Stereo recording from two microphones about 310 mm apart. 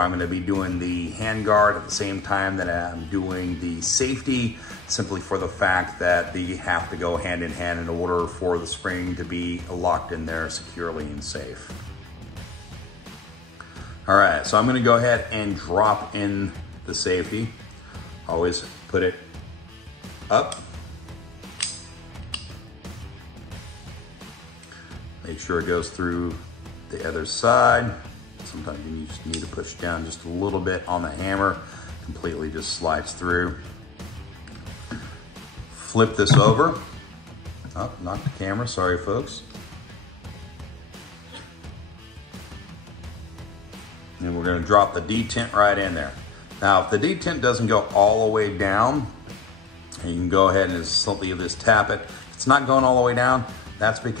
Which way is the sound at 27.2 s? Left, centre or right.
Centre.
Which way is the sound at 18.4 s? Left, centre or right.
Centre.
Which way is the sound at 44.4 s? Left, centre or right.
Centre.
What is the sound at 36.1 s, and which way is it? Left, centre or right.
Speech, centre.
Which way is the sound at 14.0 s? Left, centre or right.
Centre.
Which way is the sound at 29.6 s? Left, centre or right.
Centre.